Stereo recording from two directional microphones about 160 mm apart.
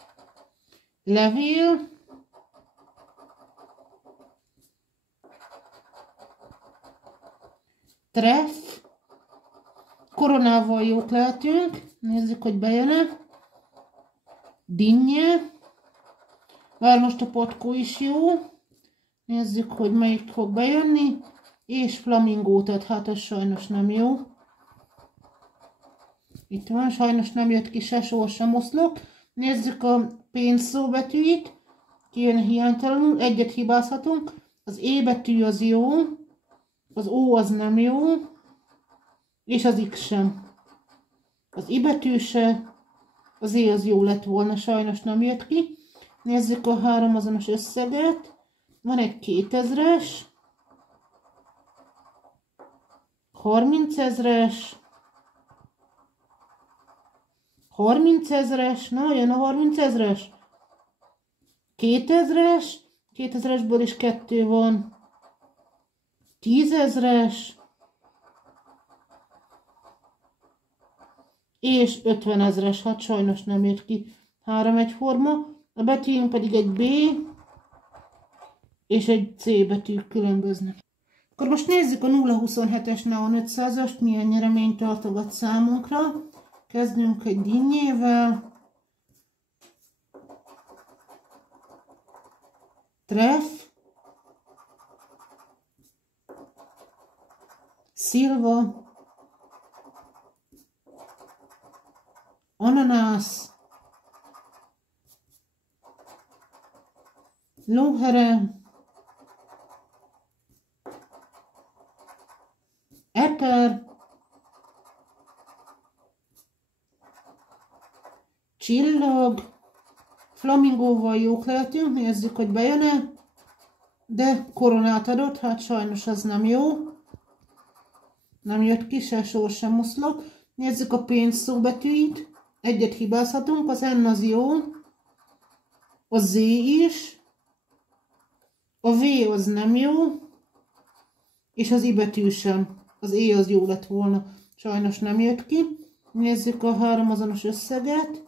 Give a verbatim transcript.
Love you. Treff. Koronával jót lehetünk. Nézzük, hogy bejön-e. Dinnye. Már most a patkó is jó. Nézzük, hogy melyik fog bejönni. És flamingó, tehát hát ez sajnos nem jó. Itt van, sajnos nem jött ki se sor, sem oszlop. Nézzük a pénzszó betűit. Kijön hiánytalanul, egyet hibázhatunk. Az E betű az jó. Az O az nem jó. És az X sem. Az I betű se. Az E az jó lett volna, sajnos nem jött ki. Nézzük a három azonos összeget. Van egy kétezres. harmincezres. harmincezres. Na, jön a harmincezres. kétezres. kétezresből is kettő van. tízezres. És ötvenezres. Hát sajnos nem jött ki. Három egyforma. A betűjünk pedig egy B és egy C betű különböznek. Akkor most nézzük a nulla huszonhetes Neon ötszázast, milyen nyereményt tartogat számunkra. Kezdünk egy dinnyével. Treff. Szilva. Ananász. Lóhere. Eter. Csillag. Flamingóval jók lehetünk, nézzük, hogy bejön-e. De koronát adott, hát sajnos az nem jó. Nem jött ki, se sor, sem oszlop. Nézzük a pénzszó betűit. Egyet hibázhatunk, az N az jó. A Z is. A V az nem jó. És az I betű sem. Az E az jó lett volna. Sajnos nem jött ki. Nézzük a három azonos összeget.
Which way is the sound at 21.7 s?
35° right (ahead or behind).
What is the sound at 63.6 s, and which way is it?
Speech, 45° right (ahead or behind).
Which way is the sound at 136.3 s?
35° right (ahead or behind).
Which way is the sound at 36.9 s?
45° right (ahead or behind).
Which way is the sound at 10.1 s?
50° right (ahead or behind).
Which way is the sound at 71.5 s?
40° right (ahead or behind).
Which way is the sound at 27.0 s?
50° right (ahead or behind).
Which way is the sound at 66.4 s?
45° right (ahead or behind).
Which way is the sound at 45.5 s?
25° right (ahead or behind).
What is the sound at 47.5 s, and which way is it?
Speech, 45° right (ahead or behind).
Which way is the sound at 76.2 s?
35° right (ahead or behind).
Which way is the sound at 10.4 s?
45° right (ahead or behind).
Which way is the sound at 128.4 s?
35° right (ahead or behind).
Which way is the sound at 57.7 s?
40° right (ahead or behind).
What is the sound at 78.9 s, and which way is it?
A woman's voice, 40° right (ahead or behind).